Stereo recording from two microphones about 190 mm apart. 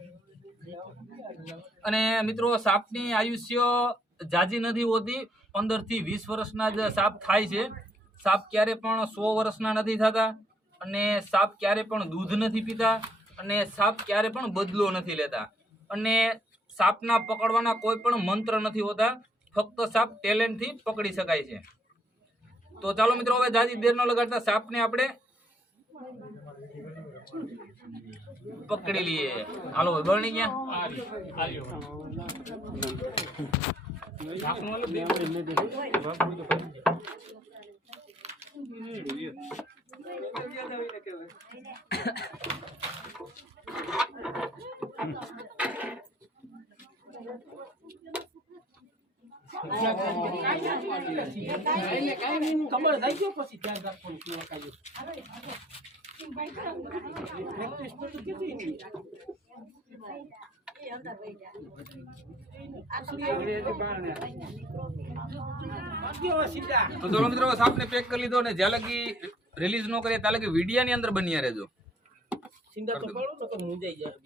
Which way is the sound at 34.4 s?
55° left (ahead or behind).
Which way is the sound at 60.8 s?
50° right (ahead or behind).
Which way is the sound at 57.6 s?
50° right (ahead or behind).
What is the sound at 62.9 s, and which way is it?
Speech, 50° right (ahead or behind).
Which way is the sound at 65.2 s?
55° right (ahead or behind).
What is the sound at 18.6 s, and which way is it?
Speech, centre (ahead or behind).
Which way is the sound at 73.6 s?
40° right (ahead or behind).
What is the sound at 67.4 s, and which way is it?
A man's voice, 5° right (ahead or behind).